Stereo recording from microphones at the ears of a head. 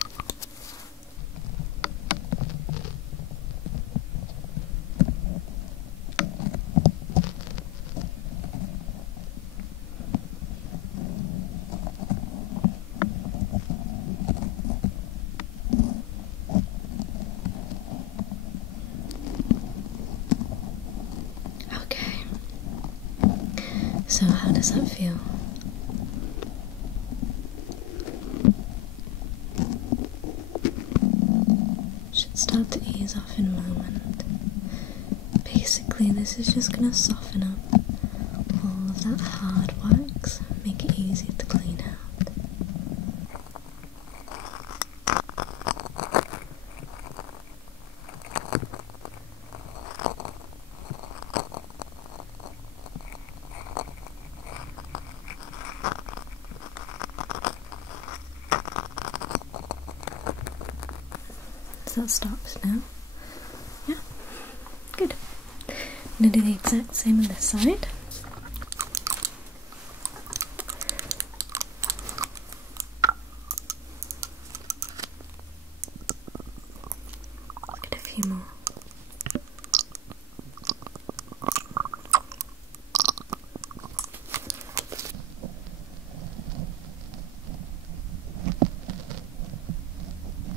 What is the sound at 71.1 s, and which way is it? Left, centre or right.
Typing, right.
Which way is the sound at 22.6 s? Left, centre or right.
Left.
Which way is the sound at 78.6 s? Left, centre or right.
Right.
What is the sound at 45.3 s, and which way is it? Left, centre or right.
Biting, left.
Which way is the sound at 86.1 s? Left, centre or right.
Right.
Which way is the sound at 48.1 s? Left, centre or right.
Left.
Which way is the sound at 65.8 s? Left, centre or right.
Centre.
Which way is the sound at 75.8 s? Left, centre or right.
Right.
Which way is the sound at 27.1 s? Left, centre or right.
Left.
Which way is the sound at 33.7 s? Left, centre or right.
Left.